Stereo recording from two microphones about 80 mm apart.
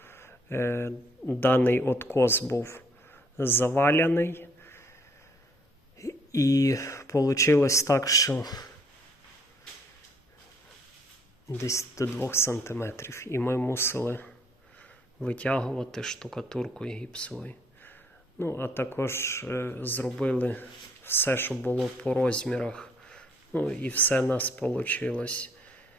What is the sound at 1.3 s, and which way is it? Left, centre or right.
A man's voice, left.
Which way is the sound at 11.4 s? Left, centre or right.
Left.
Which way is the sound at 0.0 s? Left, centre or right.
Left.